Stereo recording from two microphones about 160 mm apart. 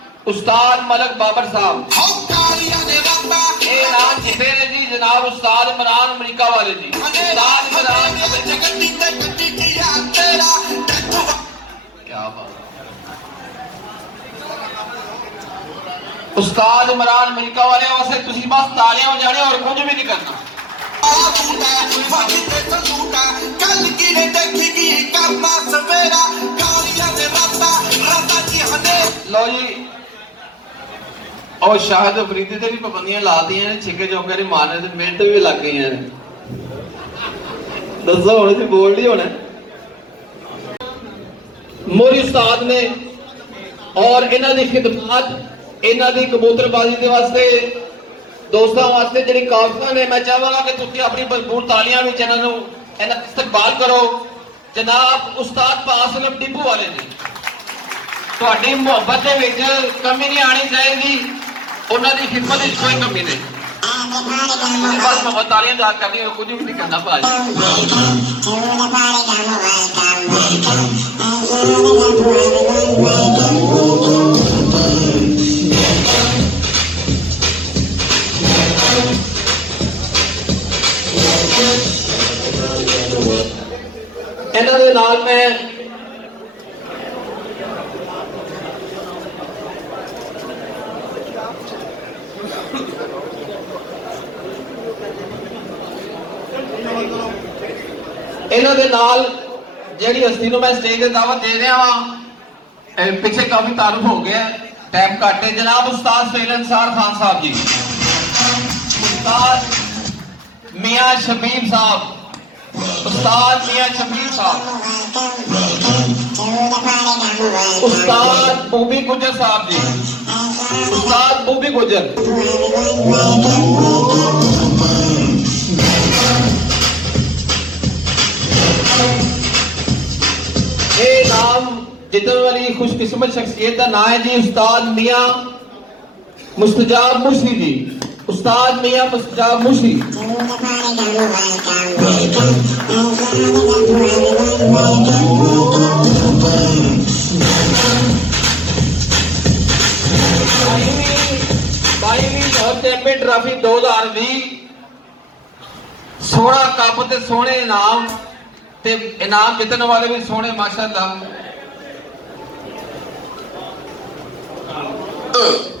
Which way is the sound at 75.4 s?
40° right (ahead or behind).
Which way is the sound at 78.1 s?
10° right (ahead or behind).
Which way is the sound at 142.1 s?
15° right (ahead or behind).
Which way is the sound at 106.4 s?
15° right (ahead or behind).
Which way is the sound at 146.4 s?
35° right (ahead or behind).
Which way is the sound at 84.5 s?
15° right (ahead or behind).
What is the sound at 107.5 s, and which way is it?
Music, 20° right (ahead or behind).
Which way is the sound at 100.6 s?
40° right (ahead or behind).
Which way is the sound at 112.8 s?
20° right (ahead or behind).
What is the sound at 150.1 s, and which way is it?
Music, 15° right (ahead or behind).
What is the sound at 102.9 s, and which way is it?
Speech, 25° right (ahead or behind).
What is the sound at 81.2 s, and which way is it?
Music, 5° right (ahead or behind).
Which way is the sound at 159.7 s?
10° right (ahead or behind).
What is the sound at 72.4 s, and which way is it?
Speech, 15° right (ahead or behind).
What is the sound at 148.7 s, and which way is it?
Music, 40° right (ahead or behind).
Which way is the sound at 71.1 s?
40° right (ahead or behind).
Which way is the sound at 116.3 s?
20° right (ahead or behind).